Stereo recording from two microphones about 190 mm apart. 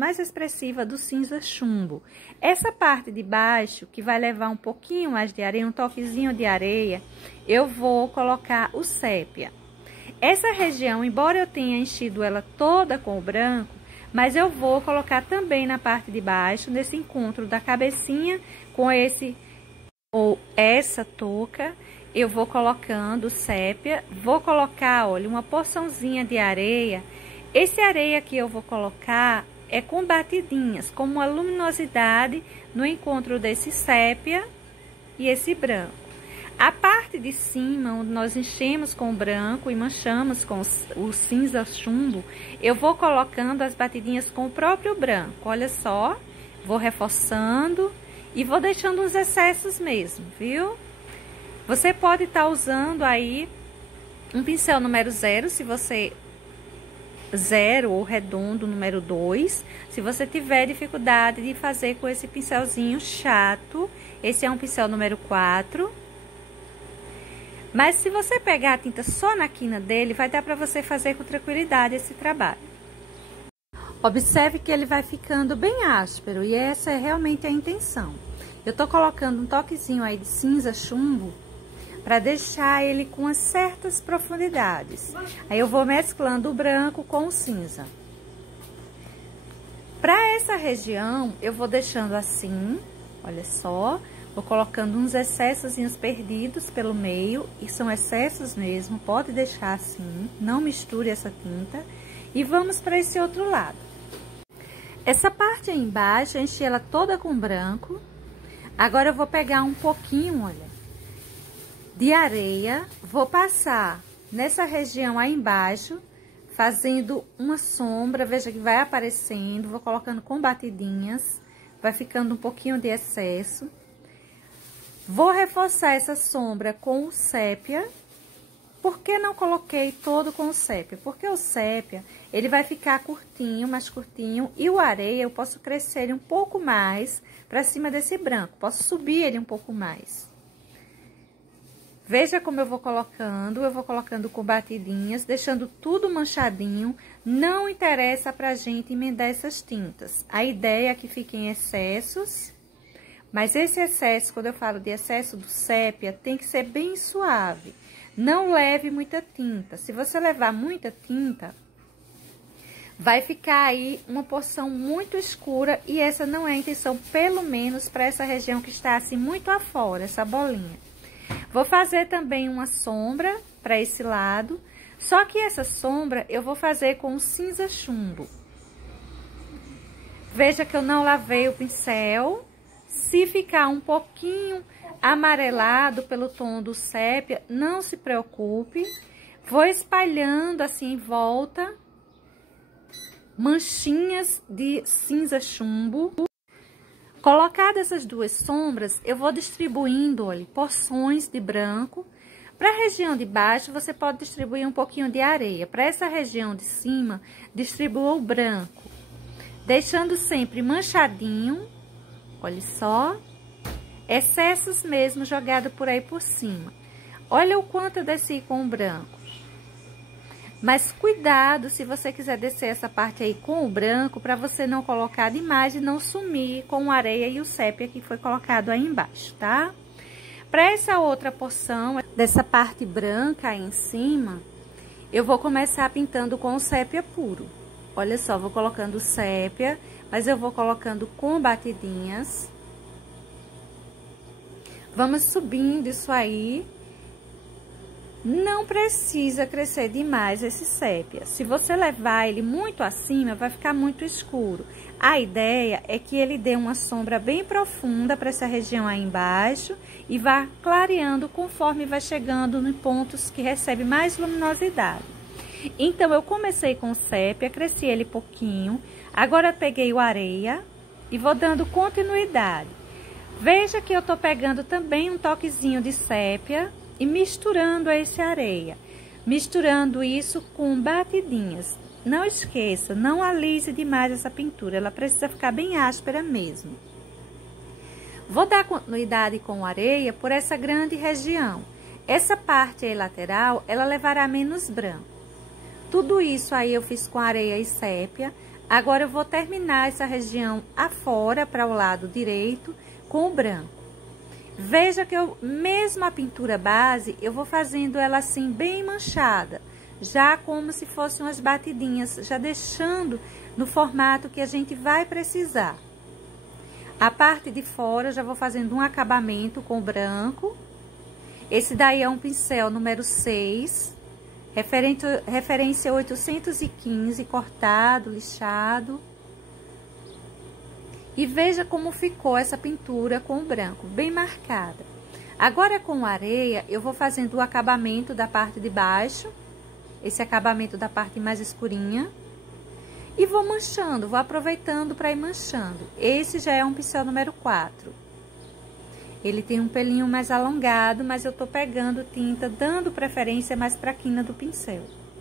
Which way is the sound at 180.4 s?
10° right (ahead or behind).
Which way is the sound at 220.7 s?
10° right (ahead or behind).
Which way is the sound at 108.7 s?
15° right (ahead or behind).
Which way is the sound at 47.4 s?
10° right (ahead or behind).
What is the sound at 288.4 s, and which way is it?
A woman's voice, 10° right (ahead or behind).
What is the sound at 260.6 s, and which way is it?
A woman's voice, 10° right (ahead or behind).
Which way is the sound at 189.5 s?
10° right (ahead or behind).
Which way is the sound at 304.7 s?
15° right (ahead or behind).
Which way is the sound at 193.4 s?
5° right (ahead or behind).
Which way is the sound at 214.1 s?
10° right (ahead or behind).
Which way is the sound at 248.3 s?
10° right (ahead or behind).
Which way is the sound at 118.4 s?
15° right (ahead or behind).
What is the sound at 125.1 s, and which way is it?
Speech, 15° right (ahead or behind).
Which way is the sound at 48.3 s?
5° right (ahead or behind).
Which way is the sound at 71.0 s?
10° right (ahead or behind).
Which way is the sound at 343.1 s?
15° right (ahead or behind).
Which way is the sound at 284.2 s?
10° right (ahead or behind).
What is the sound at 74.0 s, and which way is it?
A woman's voice, 20° right (ahead or behind).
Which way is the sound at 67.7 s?
5° right (ahead or behind).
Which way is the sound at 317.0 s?
15° right (ahead or behind).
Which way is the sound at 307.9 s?
15° right (ahead or behind).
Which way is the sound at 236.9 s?
15° right (ahead or behind).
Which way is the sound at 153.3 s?
15° right (ahead or behind).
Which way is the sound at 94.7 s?
10° right (ahead or behind).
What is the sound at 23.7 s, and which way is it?
A woman's voice, 5° right (ahead or behind).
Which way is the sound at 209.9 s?
10° right (ahead or behind).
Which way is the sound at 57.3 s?
10° right (ahead or behind).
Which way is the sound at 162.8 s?
15° right (ahead or behind).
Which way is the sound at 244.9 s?
10° right (ahead or behind).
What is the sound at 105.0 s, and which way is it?
A woman's voice, 15° right (ahead or behind).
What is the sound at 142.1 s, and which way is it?
A woman's voice, 10° right (ahead or behind).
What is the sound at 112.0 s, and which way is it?
A woman's voice, 15° right (ahead or behind).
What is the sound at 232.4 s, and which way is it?
A woman's voice, 20° right (ahead or behind).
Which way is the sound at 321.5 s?
15° right (ahead or behind).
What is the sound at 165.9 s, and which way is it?
A child's voice, 15° right (ahead or behind).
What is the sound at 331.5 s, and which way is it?
A woman's voice, 10° right (ahead or behind).